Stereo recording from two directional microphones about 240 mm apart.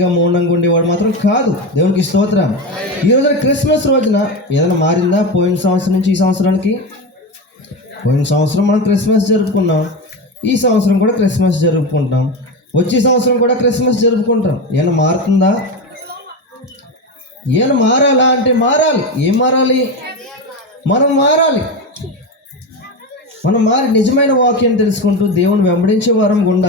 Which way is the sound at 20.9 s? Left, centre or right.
Left.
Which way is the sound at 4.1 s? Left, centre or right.
Left.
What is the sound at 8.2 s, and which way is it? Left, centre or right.
A man's voice, left.